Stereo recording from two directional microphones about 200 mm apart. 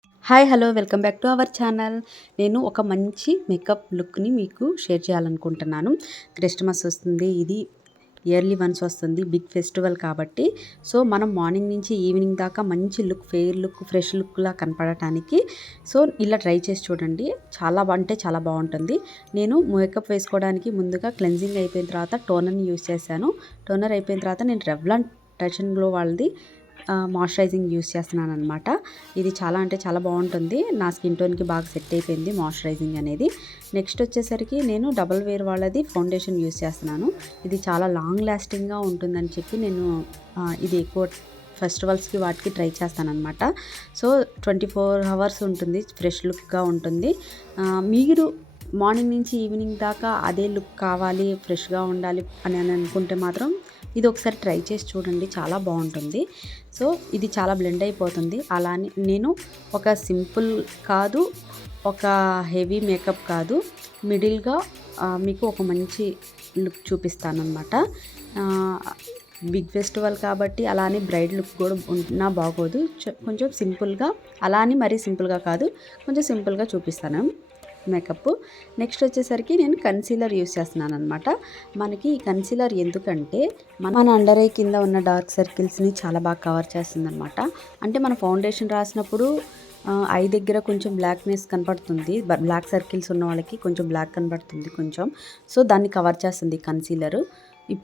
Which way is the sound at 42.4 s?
5° right (ahead or behind).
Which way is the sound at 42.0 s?
15° right (ahead or behind).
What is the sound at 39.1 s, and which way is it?
A woman's voice, 5° right (ahead or behind).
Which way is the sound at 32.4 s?
10° right (ahead or behind).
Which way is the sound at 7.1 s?
10° right (ahead or behind).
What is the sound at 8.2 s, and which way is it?
A woman's voice, 5° left (ahead or behind).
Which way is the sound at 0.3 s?
Centre (ahead or behind).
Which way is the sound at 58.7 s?
Centre (ahead or behind).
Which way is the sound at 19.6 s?
5° right (ahead or behind).